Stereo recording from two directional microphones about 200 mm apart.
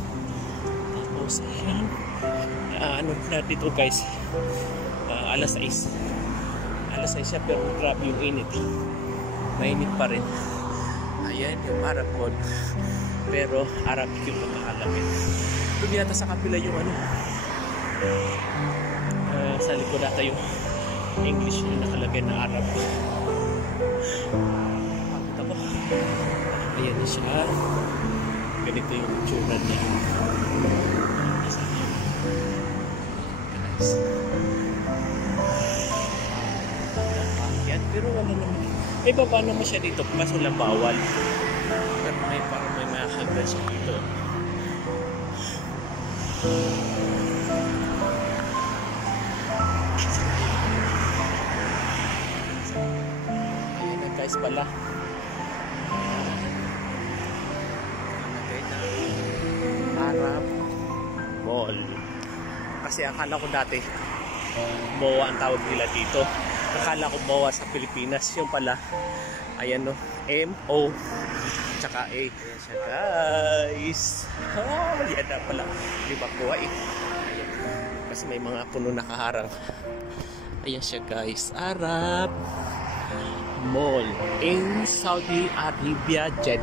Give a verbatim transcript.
Tapos ayan, uh, ano na dito guys, uh, alas sais alas sais siya, pero grabe yung init, mainit pa rin. Ayan yung Aracon, pero Arapic yung pagkakalapit. Doon yata sa kapila yung ano, uh, sa likod nata yung English yung nakalagay na Arab. Pakita ko, ayan na siya, ganito yung tsura niya. Guys, yan, pero wala naman. Eh, baba naman siya dito, kaso lang bawal. Pero may parang may makakagdan siya dito. Ayan na guys pala. Nalagay na Arab Mall. Kasi akala ko dati M O A ang tawag nila dito. Akala ko M O A sa Pilipinas. Yung pala, ayan no, M O tsaka A. Ayan siya guys. Oh, yan na pala. Di ba kuha eh. Ayan. Kasi may mga puno nakaharang. Ayan siya guys. Arab Mall in Saudi Arabia, Jeddah.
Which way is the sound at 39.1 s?
45° left (ahead or behind).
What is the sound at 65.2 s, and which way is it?
Speech, 25° left (ahead or behind).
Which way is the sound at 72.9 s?
15° left (ahead or behind).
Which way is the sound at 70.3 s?
10° left (ahead or behind).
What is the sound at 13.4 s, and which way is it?
Speech, 25° left (ahead or behind).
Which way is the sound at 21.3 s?
30° left (ahead or behind).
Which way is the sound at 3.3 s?
30° left (ahead or behind).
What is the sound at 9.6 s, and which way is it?
Speech, 30° left (ahead or behind).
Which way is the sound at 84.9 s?
5° left (ahead or behind).